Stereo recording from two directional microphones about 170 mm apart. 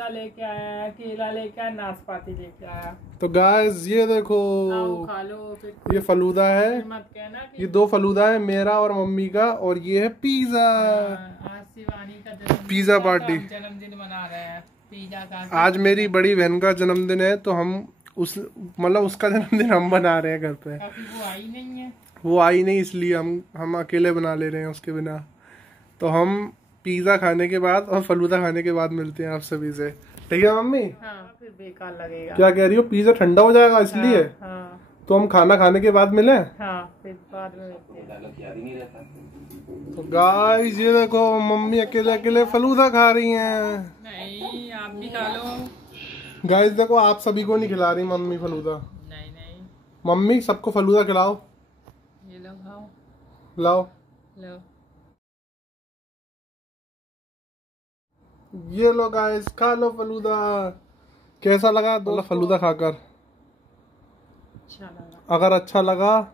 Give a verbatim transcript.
लेके आया, केला लेके आया, नाशपाती लेके आया। तो गाइस ये देखो खा लो फिर। ये फलूदा है, मत कहना कि... ये दो फलूदा है, मेरा और मम्मी का, और ये है पिज्जा। आज शिवानी का जन्मदिन, पिज्जा पार्टी, जन्मदिन मना रहे हैं पिज्जा का। आज मेरी बड़ी बहन का जन्मदिन है, तो हम उस मतलब उसका जन्मदिन हम बना रहे हैं घर पे। वो आई नहीं है, वो आई नहीं इसलिए हम हम अकेले बना ले रहे हैं उसके बिना। तो हम पिज्जा खाने के बाद और फलूदा खाने के बाद मिलते हैं आप सभी से, ठीक है मम्मी? हाँ, फिर बेकार लगेगा। क्या कह रही हो, पिज्जा ठंडा हो जाएगा इसलिए? हाँ, हाँ। तो हम खाना खाने के बाद मिले? हाँ, फिर बाद में। तो गाइस ये देखो मम्मी अकेले अकेले फलूदा खा रही हैं। नहीं, आप भी खा लो। गाइस देखो आप सभी को नहीं खिला रही मम्मी फलूदा। नहीं नहीं मम्मी, सबको फलूदा खिलाओ। ये लो खाओ, लाओ लो। ये लो गाइस खा लो फलूदा। कैसा लगा दो फलूदा खाकर? अच्छा लगा। अगर अच्छा लगा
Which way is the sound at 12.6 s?
Centre (ahead or behind).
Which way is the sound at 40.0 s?
20° left (ahead or behind).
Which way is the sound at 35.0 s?
50° left (ahead or behind).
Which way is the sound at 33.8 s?
10° left (ahead or behind).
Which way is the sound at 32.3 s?
50° left (ahead or behind).